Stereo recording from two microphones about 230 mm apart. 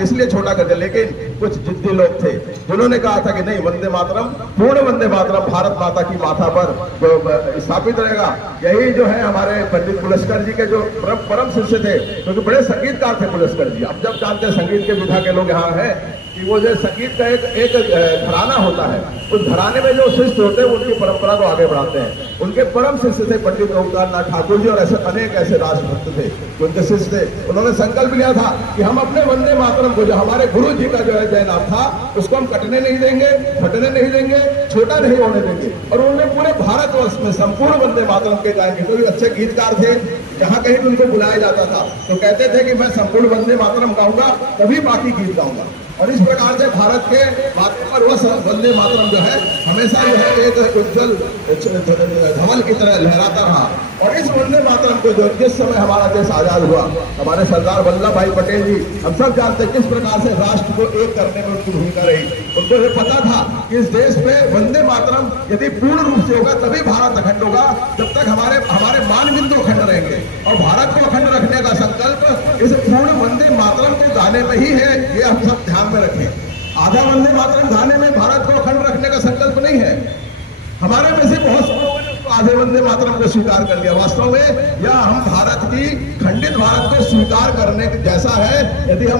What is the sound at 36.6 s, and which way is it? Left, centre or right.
A man's voice, right.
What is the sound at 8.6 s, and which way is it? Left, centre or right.
A man's voice, centre.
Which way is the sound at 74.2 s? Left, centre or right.
Left.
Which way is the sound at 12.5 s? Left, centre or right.
Centre.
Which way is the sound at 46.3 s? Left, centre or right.
Right.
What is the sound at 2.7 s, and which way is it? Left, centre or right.
A man's voice, centre.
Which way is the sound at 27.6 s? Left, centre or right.
Centre.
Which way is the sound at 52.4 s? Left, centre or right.
Right.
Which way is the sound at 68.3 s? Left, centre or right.
Left.